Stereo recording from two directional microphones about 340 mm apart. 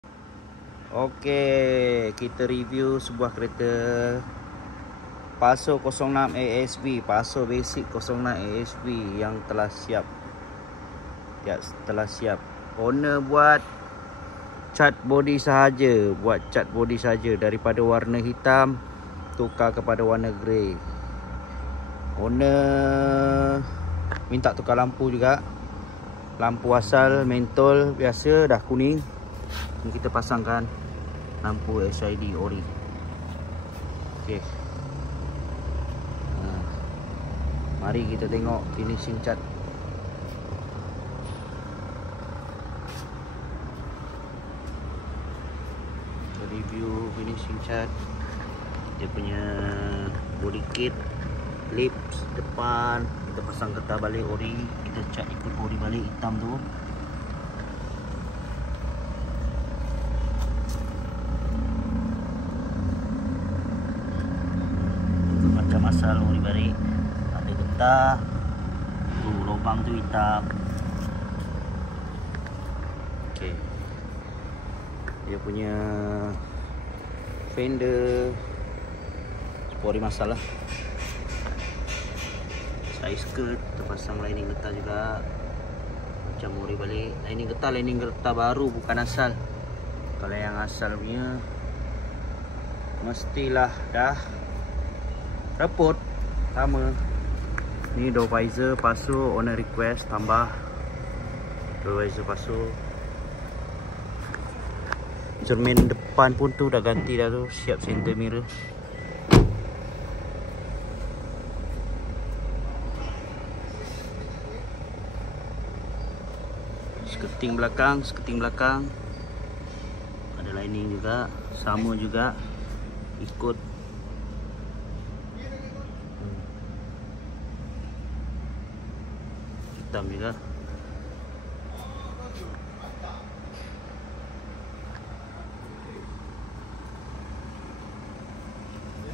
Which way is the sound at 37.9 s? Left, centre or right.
Centre.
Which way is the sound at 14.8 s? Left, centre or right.
Centre.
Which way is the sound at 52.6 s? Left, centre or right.
Centre.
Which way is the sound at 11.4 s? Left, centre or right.
Centre.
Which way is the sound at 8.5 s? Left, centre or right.
Left.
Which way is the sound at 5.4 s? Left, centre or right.
Centre.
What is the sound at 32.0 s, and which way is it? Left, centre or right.
Speech, centre.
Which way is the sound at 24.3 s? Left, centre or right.
Centre.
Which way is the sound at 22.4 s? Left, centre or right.
Centre.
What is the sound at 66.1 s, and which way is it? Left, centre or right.
Vehicle, centre.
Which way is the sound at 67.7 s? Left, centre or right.
Centre.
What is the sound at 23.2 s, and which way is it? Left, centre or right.
Vehicle, centre.